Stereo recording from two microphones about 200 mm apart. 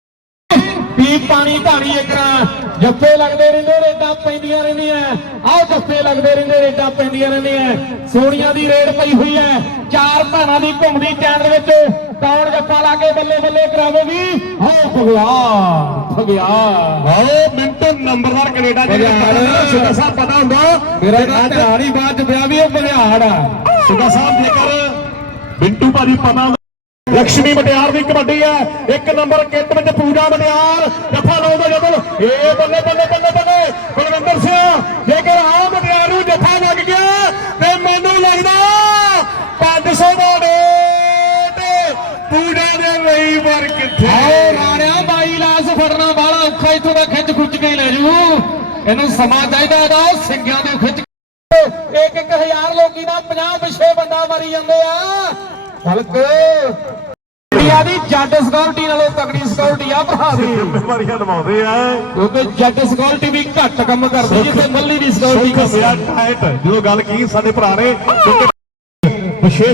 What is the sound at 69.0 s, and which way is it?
Music, 40° left (ahead or behind).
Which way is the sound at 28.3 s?
30° left (ahead or behind).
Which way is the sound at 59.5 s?
50° right (ahead or behind).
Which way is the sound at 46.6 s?
45° left (ahead or behind).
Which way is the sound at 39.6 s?
60° left (ahead or behind).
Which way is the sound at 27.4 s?
45° left (ahead or behind).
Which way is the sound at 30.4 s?
40° left (ahead or behind).